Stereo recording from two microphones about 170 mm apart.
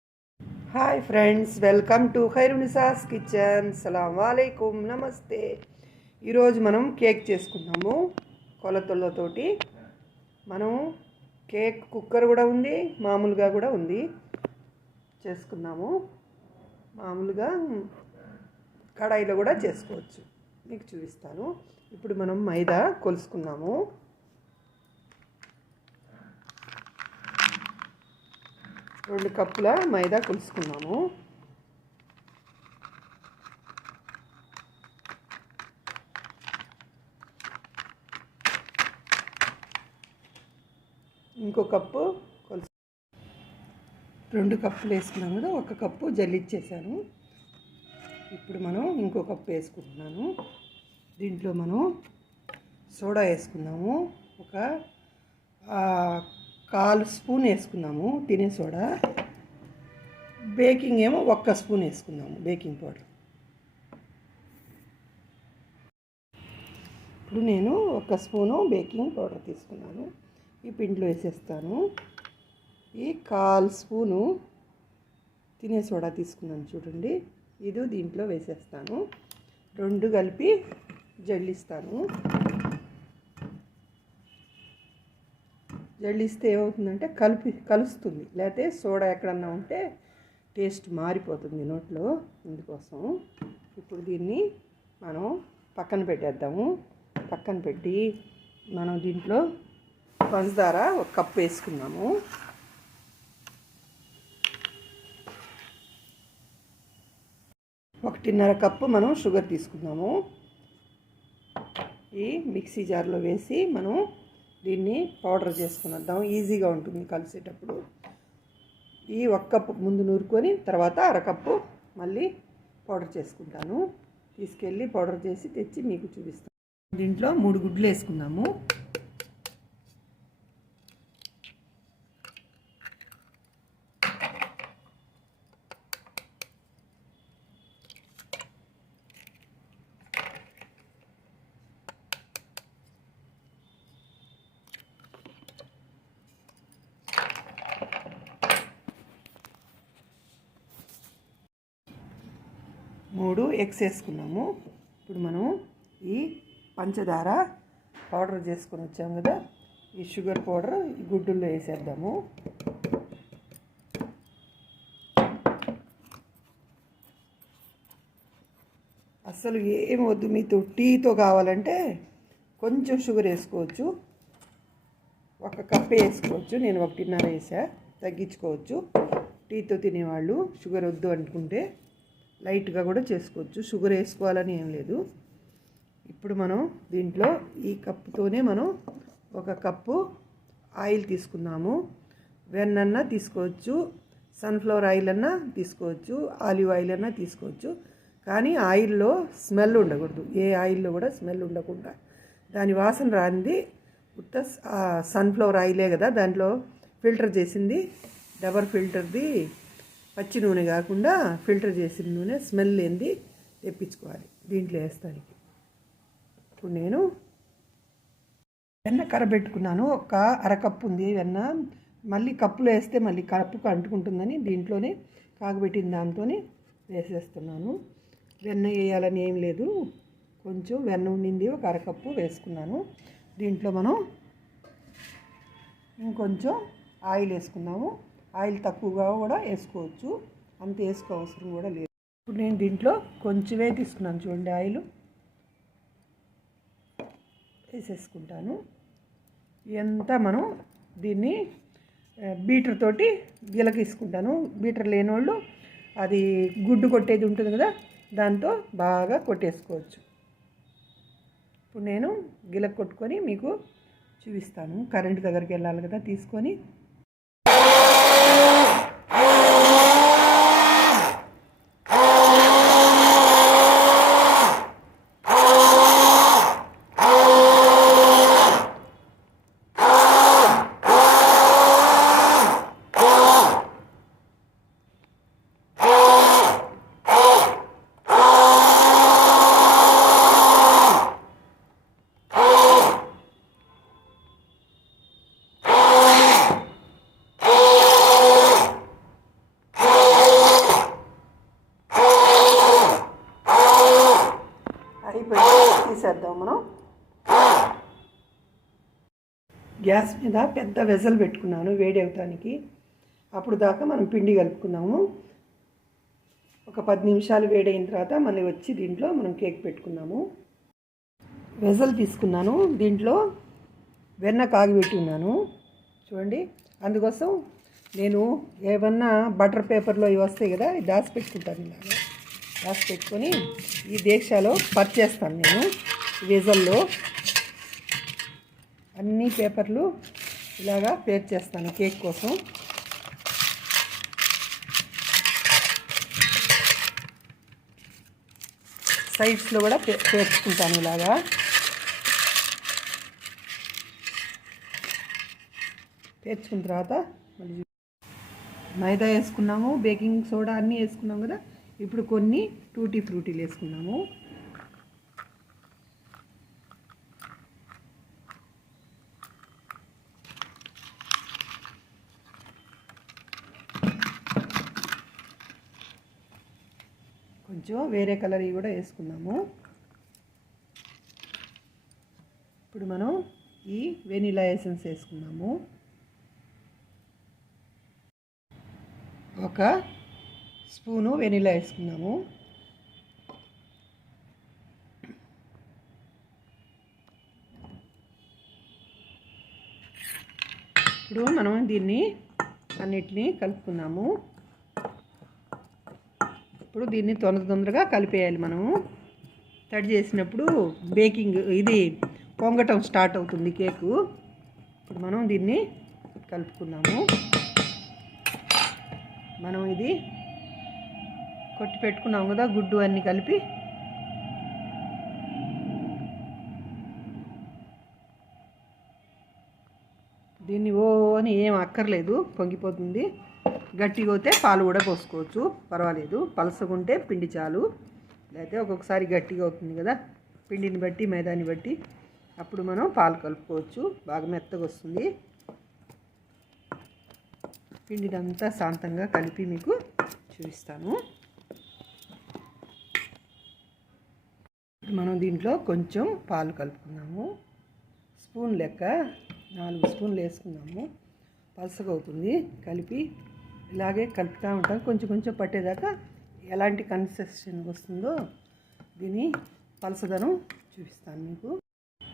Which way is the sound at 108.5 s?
25° left (ahead or behind).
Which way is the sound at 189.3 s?
Centre (ahead or behind).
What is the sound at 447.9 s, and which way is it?
Speech, centre (ahead or behind).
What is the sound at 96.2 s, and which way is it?
Speech, 20° left (ahead or behind).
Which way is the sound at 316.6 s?
5° right (ahead or behind).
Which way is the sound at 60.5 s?
Centre (ahead or behind).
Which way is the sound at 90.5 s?
5° right (ahead or behind).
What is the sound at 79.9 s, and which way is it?
A woman's voice, 20° left (ahead or behind).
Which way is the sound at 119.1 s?
Centre (ahead or behind).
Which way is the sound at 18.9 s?
Centre (ahead or behind).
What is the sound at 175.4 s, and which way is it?
A woman's voice, 10° right (ahead or behind).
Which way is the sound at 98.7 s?
20° left (ahead or behind).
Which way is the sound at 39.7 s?
55° left (ahead or behind).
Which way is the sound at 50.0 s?
15° left (ahead or behind).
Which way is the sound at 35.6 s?
25° left (ahead or behind).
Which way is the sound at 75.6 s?
Centre (ahead or behind).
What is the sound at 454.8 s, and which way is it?
A woman's voice, 5° right (ahead or behind).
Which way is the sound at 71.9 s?
15° left (ahead or behind).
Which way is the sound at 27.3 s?
45° left (ahead or behind).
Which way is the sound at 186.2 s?
5° left (ahead or behind).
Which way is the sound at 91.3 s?
15° left (ahead or behind).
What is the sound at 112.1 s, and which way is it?
A woman's voice, centre (ahead or behind).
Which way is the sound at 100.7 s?
20° left (ahead or behind).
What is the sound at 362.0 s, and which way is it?
Speech, centre (ahead or behind).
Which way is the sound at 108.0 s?
Centre (ahead or behind).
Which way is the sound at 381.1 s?
60° left (ahead or behind).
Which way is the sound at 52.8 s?
Centre (ahead or behind).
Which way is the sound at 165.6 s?
35° left (ahead or behind).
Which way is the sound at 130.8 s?
35° left (ahead or behind).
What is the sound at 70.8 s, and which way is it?
A woman's voice, centre (ahead or behind).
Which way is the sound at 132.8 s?
30° left (ahead or behind).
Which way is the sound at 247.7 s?
10° right (ahead or behind).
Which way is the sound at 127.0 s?
35° left (ahead or behind).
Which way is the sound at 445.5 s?
5° left (ahead or behind).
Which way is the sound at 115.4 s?
15° left (ahead or behind).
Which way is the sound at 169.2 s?
10° right (ahead or behind).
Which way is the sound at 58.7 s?
5° left (ahead or behind).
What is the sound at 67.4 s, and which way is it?
A woman's voice, centre (ahead or behind).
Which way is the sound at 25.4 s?
60° left (ahead or behind).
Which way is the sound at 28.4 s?
20° left (ahead or behind).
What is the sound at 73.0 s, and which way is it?
A woman's voice, centre (ahead or behind).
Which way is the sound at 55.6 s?
5° left (ahead or behind).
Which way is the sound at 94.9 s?
15° left (ahead or behind).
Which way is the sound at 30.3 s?
30° left (ahead or behind).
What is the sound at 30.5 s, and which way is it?
Speech, 40° left (ahead or behind).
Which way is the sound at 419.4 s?
5° left (ahead or behind).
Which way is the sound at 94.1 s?
5° right (ahead or behind).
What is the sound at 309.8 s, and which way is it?
A woman's voice, 5° right (ahead or behind).